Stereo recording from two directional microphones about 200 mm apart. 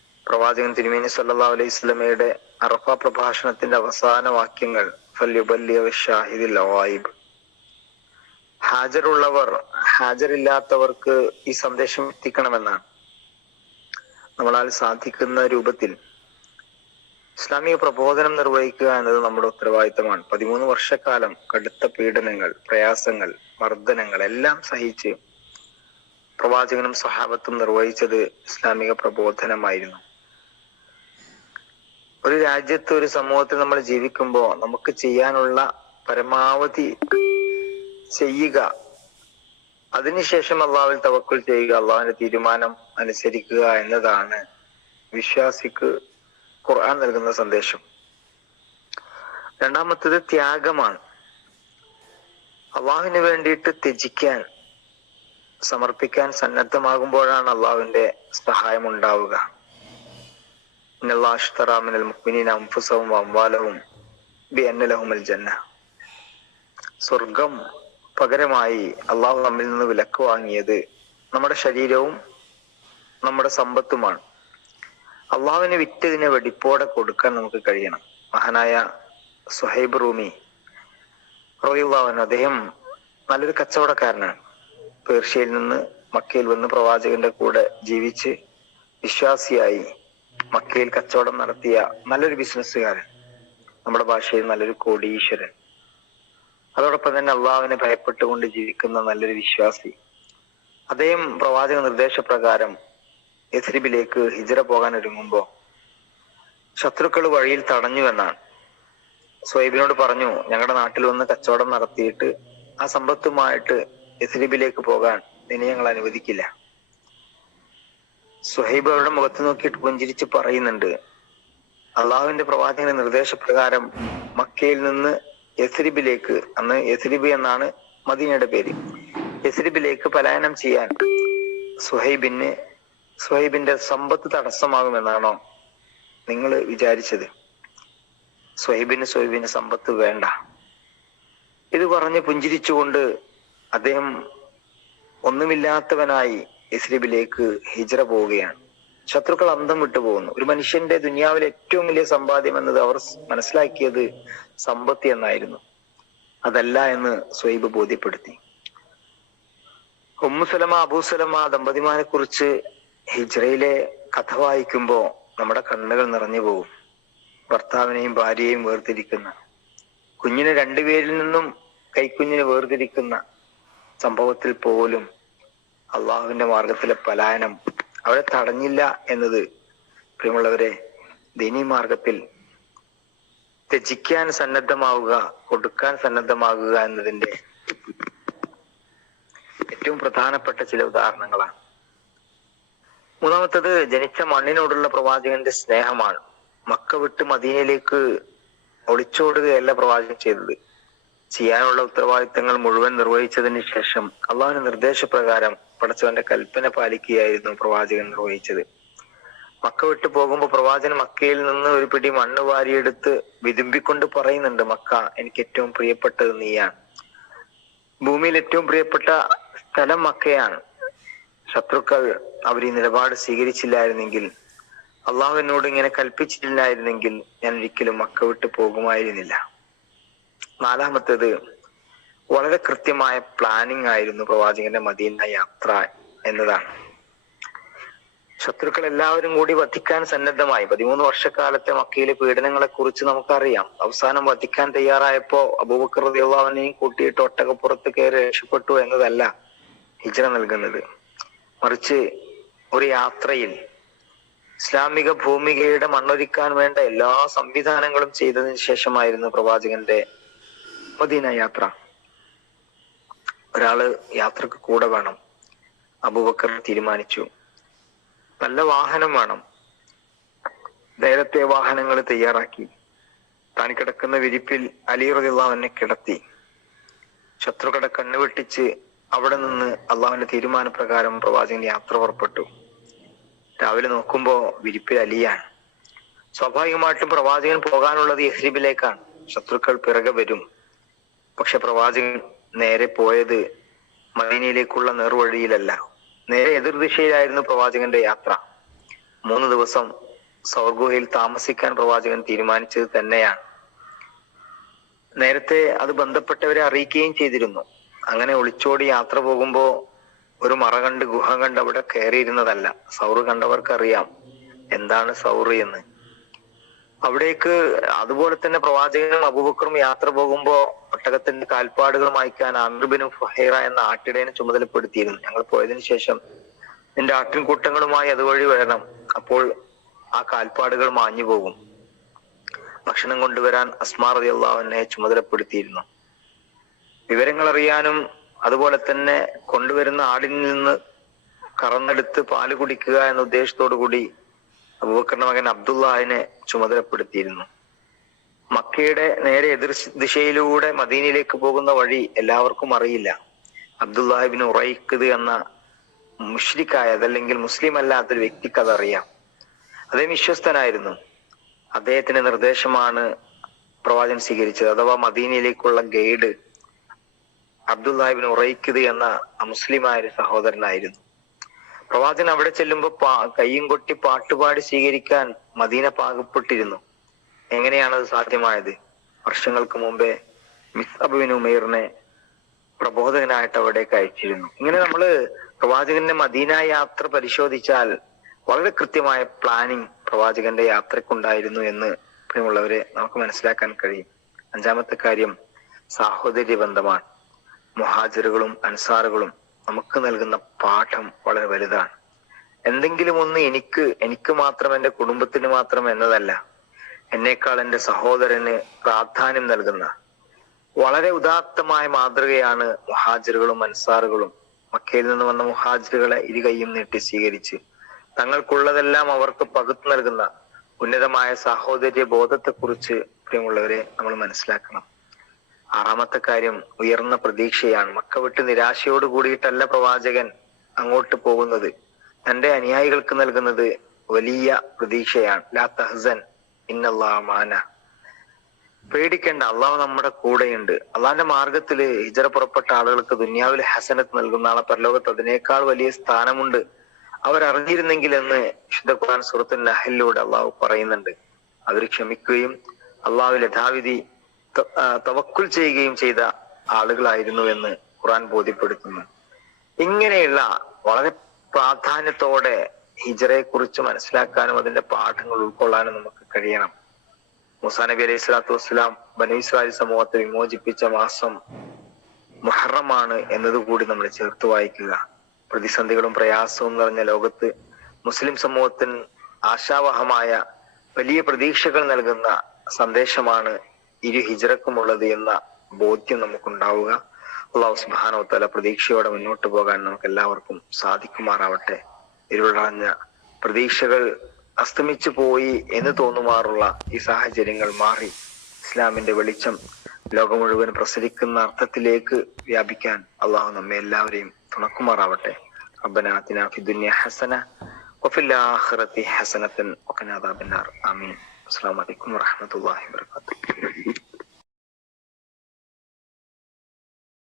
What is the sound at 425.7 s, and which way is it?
A man's voice, 55° left (ahead or behind).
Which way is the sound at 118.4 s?
55° left (ahead or behind).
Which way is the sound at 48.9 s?
55° left (ahead or behind).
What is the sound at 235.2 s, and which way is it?
Speech, 55° left (ahead or behind).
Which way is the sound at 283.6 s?
55° left (ahead or behind).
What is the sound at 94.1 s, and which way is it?
A man's voice, 55° left (ahead or behind).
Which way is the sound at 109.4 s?
55° left (ahead or behind).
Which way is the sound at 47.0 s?
55° left (ahead or behind).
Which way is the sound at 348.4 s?
55° left (ahead or behind).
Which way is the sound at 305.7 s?
55° left (ahead or behind).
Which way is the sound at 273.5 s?
55° left (ahead or behind).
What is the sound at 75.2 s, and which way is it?
Speech, 55° left (ahead or behind).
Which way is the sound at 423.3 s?
55° left (ahead or behind).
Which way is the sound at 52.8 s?
55° left (ahead or behind).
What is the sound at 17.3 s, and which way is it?
Speech, 55° left (ahead or behind).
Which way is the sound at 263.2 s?
55° left (ahead or behind).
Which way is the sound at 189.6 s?
55° left (ahead or behind).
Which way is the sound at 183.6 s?
55° left (ahead or behind).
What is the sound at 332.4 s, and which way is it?
A man's voice, 55° left (ahead or behind).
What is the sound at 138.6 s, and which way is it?
A man's voice, 55° left (ahead or behind).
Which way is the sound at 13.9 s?
55° left (ahead or behind).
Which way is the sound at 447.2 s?
55° left (ahead or behind).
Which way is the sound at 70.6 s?
55° left (ahead or behind).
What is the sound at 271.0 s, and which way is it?
A man's voice, 55° left (ahead or behind).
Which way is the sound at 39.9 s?
55° left (ahead or behind).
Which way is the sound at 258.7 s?
55° left (ahead or behind).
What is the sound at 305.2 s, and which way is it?
A man's voice, 55° left (ahead or behind).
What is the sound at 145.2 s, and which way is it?
A man's voice, 55° left (ahead or behind).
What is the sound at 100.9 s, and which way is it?
A man's voice, 55° left (ahead or behind).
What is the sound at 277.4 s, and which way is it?
A man's voice, 55° left (ahead or behind).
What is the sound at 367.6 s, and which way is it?
A man's voice, 55° left (ahead or behind).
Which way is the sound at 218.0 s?
55° left (ahead or behind).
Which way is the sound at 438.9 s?
55° left (ahead or behind).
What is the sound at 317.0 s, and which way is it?
A man's voice, 55° left (ahead or behind).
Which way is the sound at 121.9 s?
55° left (ahead or behind).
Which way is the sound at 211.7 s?
55° left (ahead or behind).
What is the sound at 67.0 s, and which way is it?
A man's voice, 55° left (ahead or behind).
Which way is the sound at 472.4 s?
55° left (ahead or behind).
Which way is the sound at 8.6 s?
55° left (ahead or behind).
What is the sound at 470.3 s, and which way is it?
Speech, 55° left (ahead or behind).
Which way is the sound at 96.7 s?
55° left (ahead or behind).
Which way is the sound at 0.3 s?
55° left (ahead or behind).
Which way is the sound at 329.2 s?
55° left (ahead or behind).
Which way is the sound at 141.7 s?
55° left (ahead or behind).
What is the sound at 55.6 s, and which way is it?
A man's voice, 55° left (ahead or behind).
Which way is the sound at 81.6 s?
55° left (ahead or behind).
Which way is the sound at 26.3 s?
55° left (ahead or behind).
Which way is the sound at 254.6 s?
55° left (ahead or behind).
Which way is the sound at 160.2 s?
55° left (ahead or behind).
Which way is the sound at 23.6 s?
55° left (ahead or behind).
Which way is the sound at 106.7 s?
55° left (ahead or behind).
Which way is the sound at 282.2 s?
55° left (ahead or behind).